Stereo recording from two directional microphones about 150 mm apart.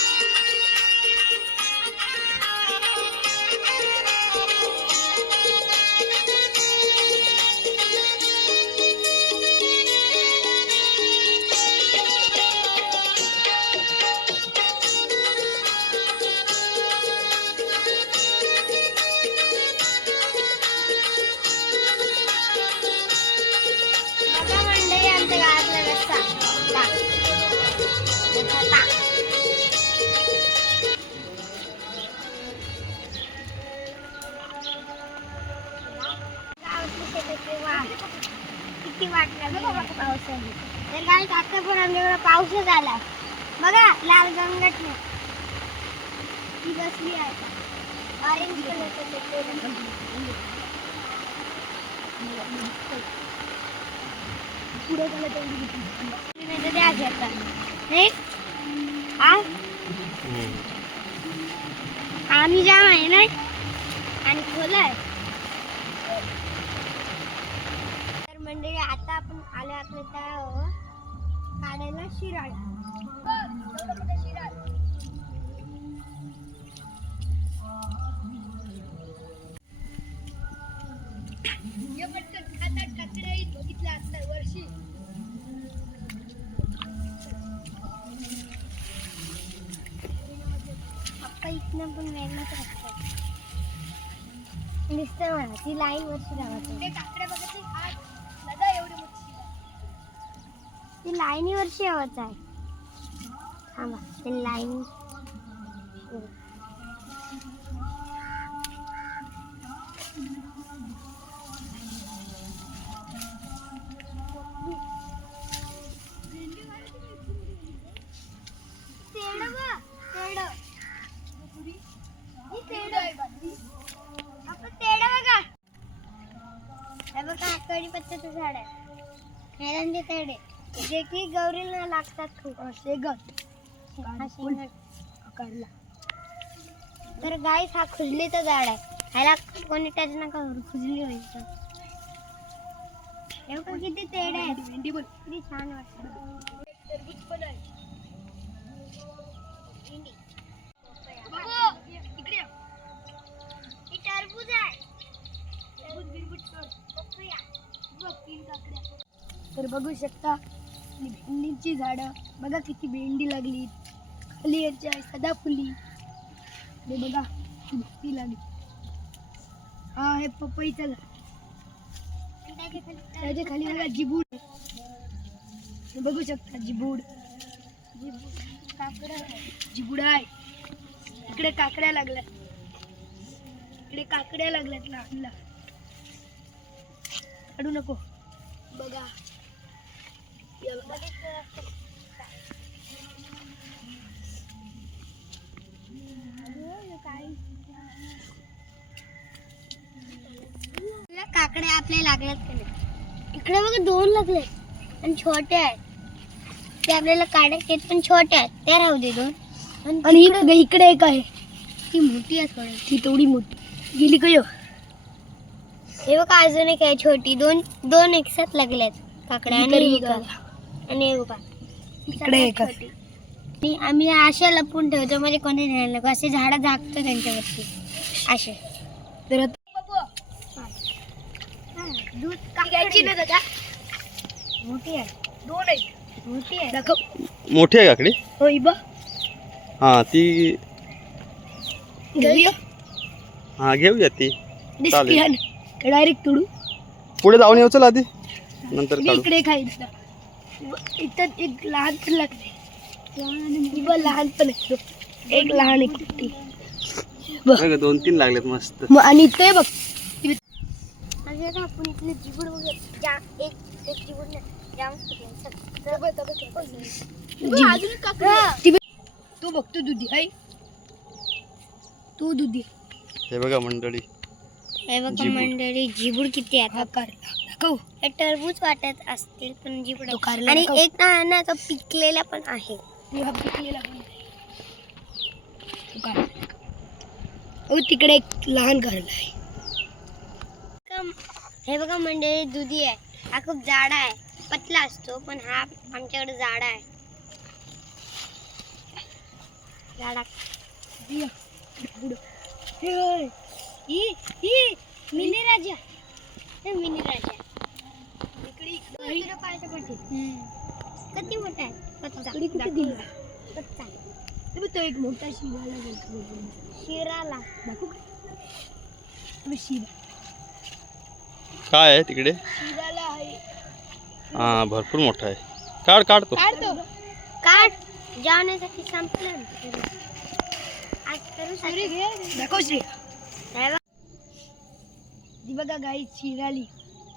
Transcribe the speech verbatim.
किती वाटलं बघा बघा पावसाने. तर गाडी आता पण आमच्याकडे पाऊसच आला बघा. लाल गंगटने ती बसली आहे ऑरेंज कलरचं. पुढे गेलं तेवढी द्या घेता नाही आम्ही जाम आहे ना आणि खोल आहे. तर म्हणजे आता आपण आले आपल्या त्या काढायला शिराळ. शिराळ खातात कचरा बघितलं आता वर्षी. पप्पा इथनं पण मेहनत राहतात दिसतं मला. ती लाईन वरची राहते ते काकडे बघत नाही दादा एवढी मोठी. ती लाईनीवरची आवाज आहे. थांबा ते लाईन कढीपत्त्याचं झाड आहे. हेरांचे तेडे जे की गौरीला लागतात खूप शेंगट काढला. तर गाईस हा खुजलीचं झाड आहे. ह्याला कोणी टच नका खुजली होईल. एवढं किती तेडे आहेत किती छान वाटतं. टरबूज आहे. तर बघू शकता भेंडीची झाडं बघा किती भेंडी लागली. खाली याची आहे सदाफुली. हे बघा किती लागली. हा आहे पपईचं झाड. त्याच्या खाली बघा जिबूड. बघू शकता जिबूड काकडा जिबूड आहे. इकडे काकड्या लागल्यात. इकडे काकड्या लागल्यात लहान लहान. अडू नको. बघा काकडे आपले लागल्यात का नाही. इकडे बघा दोन लागले आणि छोटे आहेत ते आपल्याला काढायचे पण छोटे आहेत ते राहू दे दोन. आणि इकडे एक आहे ती मोठी आहे थोडी ती तेवढी मोठी गेली का. हे बघा अजून एक आहे छोटी दोन दोन एकसाथ लागल्यात काकड्या. आणि आणि बघा इकडे एक आणि आम्ही अशा लपून ठेवतो म्हणजे कोणी नाही नको असे झाडं झाकतो त्यांच्यावरती असे. तर दूध काकडी ना दादा मोठी आहे दोन आहे मोठी आहे दाखव. मोठी आहे काकडी होय बा. हा ती घेऊया. हा घेऊया ती चालेल. डायरेक्ट तोडू पुढे जाऊन येऊ चला आधी नंतर काढू. इकडे खायचं इथं एक लहान पण लागते लहान लहान पण एक लहान एक मोठी दोन तीन लागलेत मस्त. आणि ते बघ आपण इथले चिबूड बघूया एक एक चिबूड तू बघतो दुधी आहे तू दुधी. हे बघा मंडळी हे बघा मंडळी जिबूड किती आहेत. हे टरबूज वाटत असतील पण जिबूड आणि एक ना ना तो पिकलेला पण आहे. पिकलेला पण तिकडे एक लहान कारला आहे. हे बघा मंडळी दुधी आहे. हा खूप जाडा आहे पतला असतो पण हा आमच्याकडे जाडा आहे जाडा. ही ही मिनी राजा हे मिनी राजा इकडे पाहायचं पडते किती मोठा आहे कच्चा कच्चा तो एक मोठा शिराला शिराला दाखवू शिरा काय आहे तिकडे शिराला आहे. हा भरपूर मोठा आहे. काढ काढतो काढतो काढ जाण्यासाठी संपलं आज करू श्री घे दाखव श्री. बघा गाई शिराली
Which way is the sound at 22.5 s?
20° left (ahead or behind).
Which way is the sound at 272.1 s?
70° left (ahead or behind).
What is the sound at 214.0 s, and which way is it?
Speech, 15° left (ahead or behind).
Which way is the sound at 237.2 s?
5° left (ahead or behind).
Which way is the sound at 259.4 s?
35° left (ahead or behind).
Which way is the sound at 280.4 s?
20° left (ahead or behind).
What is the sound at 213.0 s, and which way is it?
Speech, 35° left (ahead or behind).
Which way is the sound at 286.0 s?
70° left (ahead or behind).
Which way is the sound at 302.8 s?
45° left (ahead or behind).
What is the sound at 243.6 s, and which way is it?
Speech, 15° left (ahead or behind).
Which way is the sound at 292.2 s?
30° left (ahead or behind).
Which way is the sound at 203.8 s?
40° left (ahead or behind).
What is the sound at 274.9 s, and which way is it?
Speech, 55° left (ahead or behind).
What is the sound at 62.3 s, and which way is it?
A child's voice, 20° left (ahead or behind).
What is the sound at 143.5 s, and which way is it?
Speech, 90° left.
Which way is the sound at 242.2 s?
50° left (ahead or behind).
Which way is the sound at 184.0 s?
90° left.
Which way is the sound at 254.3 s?
5° left (ahead or behind).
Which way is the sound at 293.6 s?
5° left (ahead or behind).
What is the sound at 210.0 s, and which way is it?
A woman's voice, 30° right (ahead or behind).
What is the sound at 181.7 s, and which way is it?
Speech, 55° left (ahead or behind).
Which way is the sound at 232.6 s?
20° left (ahead or behind).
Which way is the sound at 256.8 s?
25° left (ahead or behind).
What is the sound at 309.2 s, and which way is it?
Speech, 30° right (ahead or behind).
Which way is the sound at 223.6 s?
20° left (ahead or behind).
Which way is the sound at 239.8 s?
5° left (ahead or behind).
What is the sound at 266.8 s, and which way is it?
Speech, 55° left (ahead or behind).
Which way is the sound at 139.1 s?
90° left.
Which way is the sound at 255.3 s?
40° left (ahead or behind).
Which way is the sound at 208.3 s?
40° left (ahead or behind).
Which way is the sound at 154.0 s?
Centre (ahead or behind).